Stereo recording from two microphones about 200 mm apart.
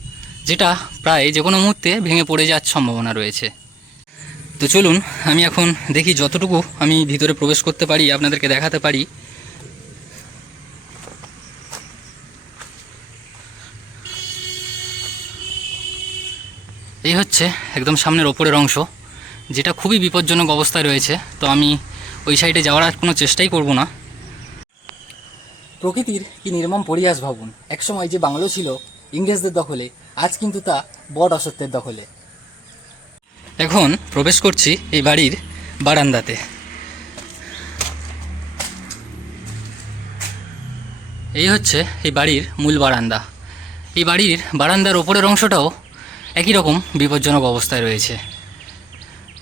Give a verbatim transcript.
যেটা প্রায় যে কোনো মুহূর্তে ভেঙে পড়ে যাওয়ার সম্ভাবনা রয়েছে। তো চলুন আমি এখন দেখি যতটুকু আমি ভিতরে প্রবেশ করতে পারি আপনাদেরকে দেখাতে পারি। এই হচ্ছে একদম সামনের ওপরের অংশ, যেটা খুবই বিপজ্জনক অবস্থায় রয়েছে। তো আমি ওই সাইডে যাওয়ার আর কোনো চেষ্টাই করব না। প্রকৃতির কি নির্মম পরিহাস ভাবুন, একসময় যে বাংলো ছিল ইংরেজদের দখলে, আজ কিন্তু তা বট অসত্যের দখলে। এখন প্রবেশ করছি এই বাড়ির বারান্দাতে। এই হচ্ছে এই বাড়ির মূল বারান্দা। এই বাড়ির বারান্দার ওপরের অংশটাও একই রকম বিপজ্জনক অবস্থায় রয়েছে।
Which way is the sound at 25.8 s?
20° left (ahead or behind).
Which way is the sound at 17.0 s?
5° left (ahead or behind).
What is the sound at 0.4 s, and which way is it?
Speech, centre (ahead or behind).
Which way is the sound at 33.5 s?
5° left (ahead or behind).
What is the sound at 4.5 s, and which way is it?
Speech, 10° left (ahead or behind).